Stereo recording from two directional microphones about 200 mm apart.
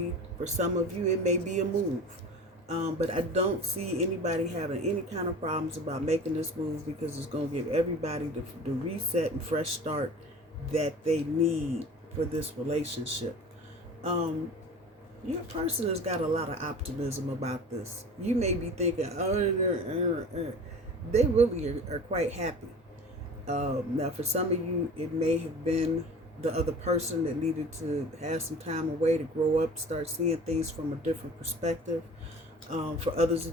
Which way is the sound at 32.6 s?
35° right (ahead or behind).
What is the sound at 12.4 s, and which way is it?
Speech, 30° right (ahead or behind).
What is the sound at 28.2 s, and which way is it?
Speech, 35° right (ahead or behind).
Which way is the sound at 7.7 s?
30° right (ahead or behind).